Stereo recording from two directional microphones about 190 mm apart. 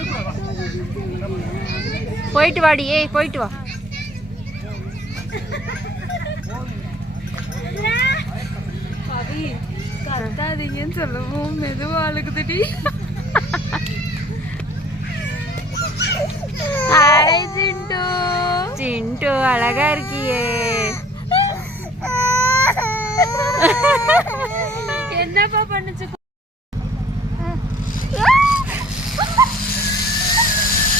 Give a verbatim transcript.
போயிட்டு வாடி, ஏய் போயிட்டு வா. கத்தாதீங்கன்னு சொல்லவும் மெதுவா அழுகுதுடி. ஹாய் சிண்டு. சிண்டு அழகா இருக்கியே. என்னப்பா பண்ணுச்சு?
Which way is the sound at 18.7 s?
5° right (ahead or behind).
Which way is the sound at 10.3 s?
20° left (ahead or behind).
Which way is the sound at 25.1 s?
55° right (ahead or behind).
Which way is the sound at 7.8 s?
65° left (ahead or behind).